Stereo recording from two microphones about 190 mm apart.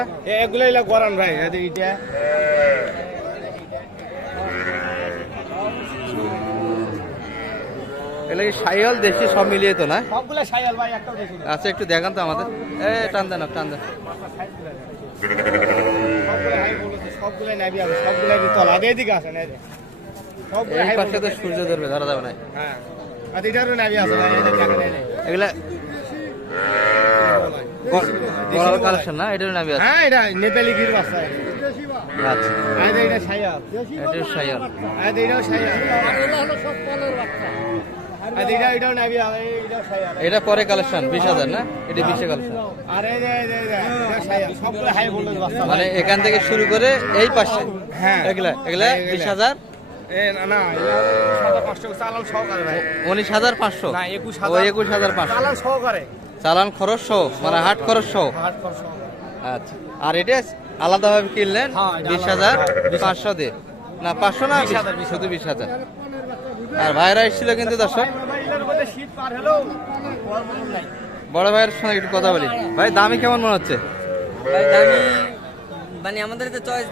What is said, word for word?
এগুলাই করান ভাই এটা এগুলো কি শাইওয়াল দেশি সব মিলিয়ে তো না? সবগুলো শাইওয়াল ভাই, একটাও দেশি না। আচ্ছা একটু দেখান তো আমাদের। এই টান দেন টান দেন। সবগুলো হাই বলতে সবগুলো নাবি আছে, সবগুলো তলা এদিকে আছে না? সবগুলো হাই পাশে তো সূর্য ধরবে, ধরা যাবে না। হ্যাঁ আর এটারও নাবি আছে না? এই দেখেন এগুলা বড় কালেকশন না? এটারও নাবি আছে। হ্যাঁ এটা নেপালি গির বাচ্চা। আচ্ছা আর এটা শাইওয়াল, এটা শাইওয়াল, আর এটাও শাইওয়াল, আর এটা হলো সব পলের বাচ্চা। আর এটা এটাও নাবি আছে, এটাও শাইওয়াল। এটা পরে কালেকশন বিশ হাজার না? এটা বিশ কালেকশন। আর এই যে এটা শাইওয়াল, সবগুলো হাই ভোল্টেজ বাচ্চা। মানে এখান থেকে শুরু করে এই পাশে হ্যাঁ এগুলা এগুলা বিশ হাজার। এ না না উনিশ হাজার পাঁচশো চালান সহকারে ভাই। উনিশ হাজার পাঁচশো না একুশ হাজার। ও একুশ হাজার পাঁচশো চালান সহকারে, চালান খরচ সহ, মানে হাট খরচ সহ। হাট খরচ সহ। আচ্ছা আর এটা আলাদাভাবে কিনলেন বিশ হাজার পাঁচশো দিয়ে না? পাঁচশো না শুধু বিশ হাজার। আর ভাইরা এসেছিল কিন্তু দর্শক। বড় ভাইয়ের সঙ্গে একটু কথা বলি। ভাই দামি কেমন মনে হচ্ছে? মানে আমাদের চয়েস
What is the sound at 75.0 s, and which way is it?
A man's voice, 40° right (ahead or behind).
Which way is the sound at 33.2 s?
40° right (ahead or behind).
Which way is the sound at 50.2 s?
60° right (ahead or behind).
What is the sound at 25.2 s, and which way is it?
Speech, centre (ahead or behind).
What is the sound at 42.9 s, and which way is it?
A man's voice, 35° right (ahead or behind).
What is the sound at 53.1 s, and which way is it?
Speech, centre (ahead or behind).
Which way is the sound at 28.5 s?
10° left (ahead or behind).